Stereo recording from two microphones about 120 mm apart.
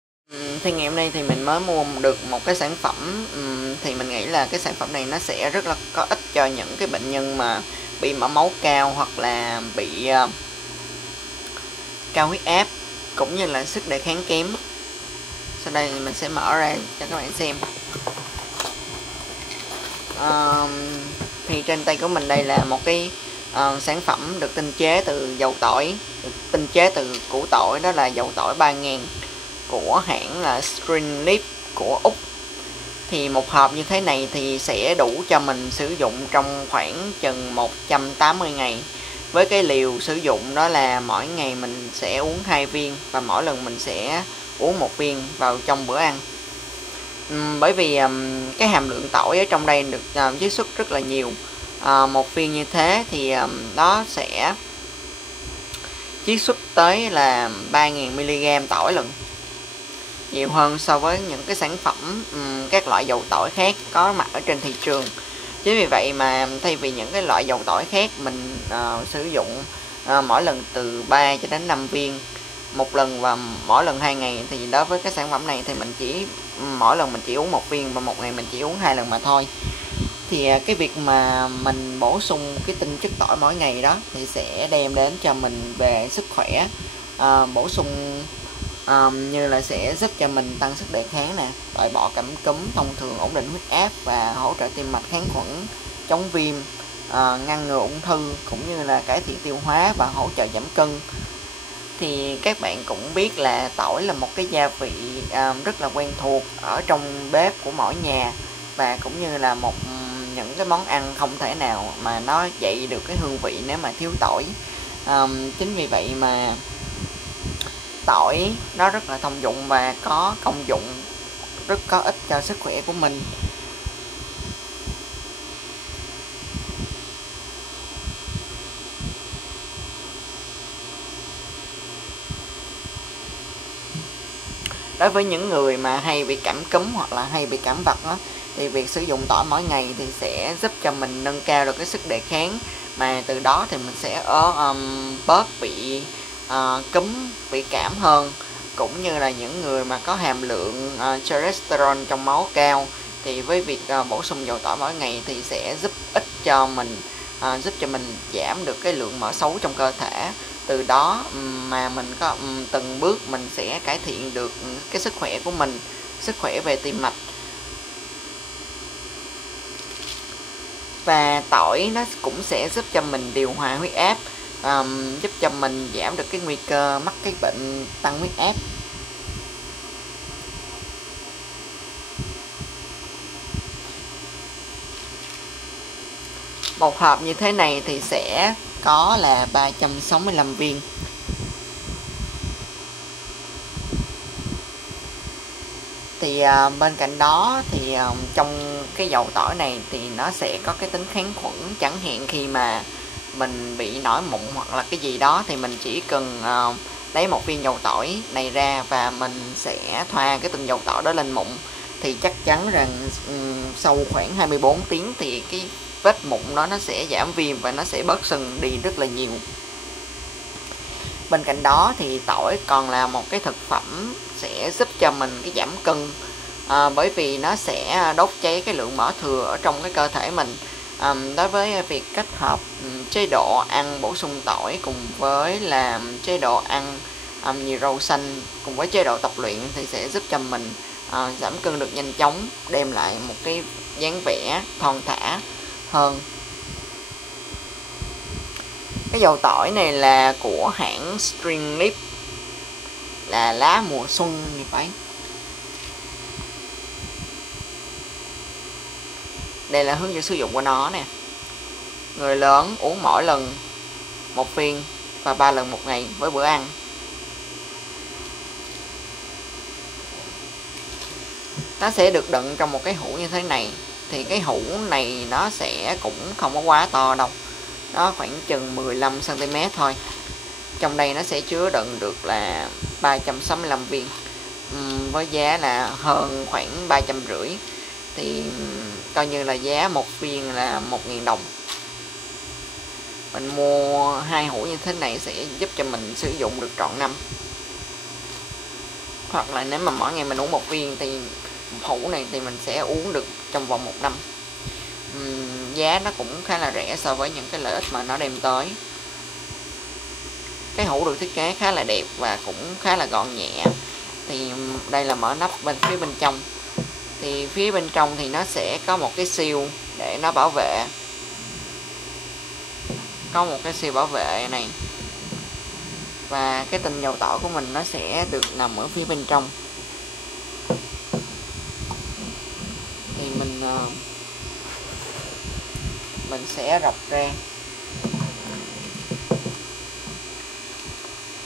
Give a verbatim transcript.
Thì ngày hôm nay thì mình mới mua được một cái sản phẩm, thì mình nghĩ là cái sản phẩm này nó sẽ rất là có ích cho những cái bệnh nhân mà bị mỡ máu cao hoặc là bị uh, cao huyết áp cũng như là sức đề kháng kém. Sau đây mình sẽ mở ra cho các bạn xem. Uh, thì trên tay của mình đây là một cái uh, sản phẩm được tinh chế từ dầu tỏi, được tinh chế từ củ tỏi, đó là dầu tỏi ba ngàn của hãng là Springleaf của Úc. Thì một hộp như thế này thì sẽ đủ cho mình sử dụng trong khoảng chừng một trăm tám mươi ngày. Với cái liều sử dụng đó là mỗi ngày mình sẽ uống hai viên và mỗi lần mình sẽ uống một viên vào trong bữa ăn. Uhm, bởi vì um, cái hàm lượng tỏi ở trong đây được uh, chiết xuất rất là nhiều. Uh, một viên như thế thì um, nó sẽ chiết xuất tới là ba nghìn mi-li-gam tỏi lần, nhiều hơn so với những cái sản phẩm um, các loại dầu tỏi khác có mặt ở trên thị trường. Chính vì vậy mà thay vì những cái loại dầu tỏi khác mình uh, sử dụng uh, mỗi lần từ ba cho đến năm viên một lần và mỗi lần hai ngày, thì đối với cái sản phẩm này thì mình chỉ mỗi lần mình chỉ uống một viên và một ngày mình chỉ uống hai lần mà thôi. Thì uh, cái việc mà mình bổ sung cái tinh chất tỏi mỗi ngày đó thì sẽ đem đến cho mình về sức khỏe, uh, bổ sung Um, như là sẽ giúp cho mình tăng sức đề kháng nè, loại bỏ cảm cúm, thông thường, ổn định huyết áp và hỗ trợ tim mạch, kháng khuẩn, chống viêm, uh, ngăn ngừa ung thư cũng như là cải thiện tiêu hóa và hỗ trợ giảm cân. Thì các bạn cũng biết là tỏi là một cái gia vị um, rất là quen thuộc ở trong bếp của mỗi nhà, và cũng như là một um, những cái món ăn không thể nào mà nó dậy được cái hương vị nếu mà thiếu tỏi. Um, chính vì vậy mà tỏi nó rất là thông dụng và có công dụng rất có ích cho sức khỏe của mình. Đối với những người mà hay bị cảm cúm hoặc là hay bị cảm vặt đó, thì việc sử dụng tỏi mỗi ngày thì sẽ giúp cho mình nâng cao được cái sức đề kháng, mà từ đó thì mình sẽ ở um, bớt bị Uh, cúm, bị cảm hơn. Cũng như là những người mà có hàm lượng uh, cholesterol trong máu cao thì với việc uh, bổ sung dầu tỏi mỗi ngày thì sẽ giúp ích cho mình, uh, giúp cho mình giảm được cái lượng mỡ xấu trong cơ thể. Từ đó um, mà mình có um, từng bước mình sẽ cải thiện được cái sức khỏe của mình, sức khỏe về tim mạch. Và tỏi nó cũng sẽ giúp cho mình điều hòa huyết áp, Um, giúp cho mình giảm được cái nguy cơ mắc cái bệnh tăng huyết áp. Một hộp như thế này thì sẽ có là ba trăm sáu mươi lăm viên. Thì uh, bên cạnh đó thì uh, trong cái dầu tỏi này thì nó sẽ có cái tính kháng khuẩn, chẳng hạn khi mà mình bị nổi mụn hoặc là cái gì đó thì mình chỉ cần uh, lấy một viên dầu tỏi này ra và mình sẽ thoa cái tinh dầu tỏi đó lên mụn, thì chắc chắn rằng um, sau khoảng hai mươi bốn tiếng thì cái vết mụn đó nó sẽ giảm viêm và nó sẽ bớt sưng đi rất là nhiều. Bên cạnh đó thì tỏi còn là một cái thực phẩm sẽ giúp cho mình cái giảm cân, à, bởi vì nó sẽ đốt cháy cái lượng mỡ thừa ở trong cái cơ thể mình. À, đối với việc kết hợp um, chế độ ăn bổ sung tỏi cùng với là chế độ ăn um, nhiều rau xanh cùng với chế độ tập luyện thì sẽ giúp cho mình uh, giảm cân được nhanh chóng, đem lại một cái dáng vẻ thon thả hơn. Cái dầu tỏi này là của hãng Stringlip, là lá mùa xuân như vậy. Đây là hướng dẫn sử dụng của nó nè. Người lớn uống mỗi lần một viên và ba lần một ngày với bữa ăn. Nó sẽ được đựng trong một cái hũ như thế này. Thì cái hũ này nó sẽ cũng không có quá to đâu, nó khoảng chừng mười lăm xăng ti mét thôi. Trong đây nó sẽ chứa đựng được là ba trăm sáu mươi lăm viên, uhm, với giá là hơn khoảng ba trăm rưỡi, thì coi như là giá một viên là một nghìn đồng. Mình mua hai hũ như thế này sẽ giúp cho mình sử dụng được trọn năm. Hoặc là nếu mà mỗi ngày mình uống một viên thì một hũ này thì mình sẽ uống được trong vòng một năm. uhm, Giá nó cũng khá là rẻ so với những cái lợi ích mà nó đem tới. Cái hũ được thiết kế khá là đẹp và cũng khá là gọn nhẹ. Thì đây là mở nắp bên phía bên trong. Thì phía bên trong thì nó sẽ có một cái siêu để nó bảo vệ. Có một cái siêu bảo vệ này. Và cái tinh dầu tỏi của mình nó sẽ được nằm ở phía bên trong. Thì mình Mình sẽ rọc ra.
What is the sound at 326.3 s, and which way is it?
Speech, 5° left (ahead or behind).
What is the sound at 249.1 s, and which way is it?
Speech, 25° right (ahead or behind).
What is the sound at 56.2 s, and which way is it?
Speech, 10° right (ahead or behind).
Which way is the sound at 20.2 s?
30° left (ahead or behind).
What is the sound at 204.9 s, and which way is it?
Speech, 5° left (ahead or behind).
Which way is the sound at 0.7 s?
15° right (ahead or behind).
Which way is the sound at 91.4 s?
50° right (ahead or behind).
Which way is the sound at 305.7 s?
5° right (ahead or behind).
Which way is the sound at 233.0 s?
Centre (ahead or behind).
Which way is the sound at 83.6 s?
90° right.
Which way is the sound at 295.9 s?
Centre (ahead or behind).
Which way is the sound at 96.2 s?
30° right (ahead or behind).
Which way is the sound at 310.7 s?
Centre (ahead or behind).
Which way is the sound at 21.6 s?
Centre (ahead or behind).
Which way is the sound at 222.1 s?
15° right (ahead or behind).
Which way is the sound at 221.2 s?
25° right (ahead or behind).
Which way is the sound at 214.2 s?
35° right (ahead or behind).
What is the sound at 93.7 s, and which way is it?
Speech, 35° right (ahead or behind).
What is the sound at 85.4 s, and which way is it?
Speech, 60° right (ahead or behind).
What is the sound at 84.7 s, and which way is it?
Speech, 40° right (ahead or behind).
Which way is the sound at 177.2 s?
25° right (ahead or behind).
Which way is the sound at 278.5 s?
10° left (ahead or behind).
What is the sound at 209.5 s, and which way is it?
Speech, 20° left (ahead or behind).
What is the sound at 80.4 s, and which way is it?
Speech, 70° right (ahead or behind).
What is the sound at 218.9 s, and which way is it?
Speech, 30° right (ahead or behind).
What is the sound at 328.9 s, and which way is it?
Speech, 40° left (ahead or behind).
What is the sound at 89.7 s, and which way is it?
Speech, 85° right.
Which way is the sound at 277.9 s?
10° right (ahead or behind).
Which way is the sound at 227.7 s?
Centre (ahead or behind).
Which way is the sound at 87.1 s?
70° right (ahead or behind).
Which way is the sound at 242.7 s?
25° left (ahead or behind).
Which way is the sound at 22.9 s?
10° left (ahead or behind).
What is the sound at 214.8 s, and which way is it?
Speech, 15° right (ahead or behind).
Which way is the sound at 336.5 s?
25° right (ahead or behind).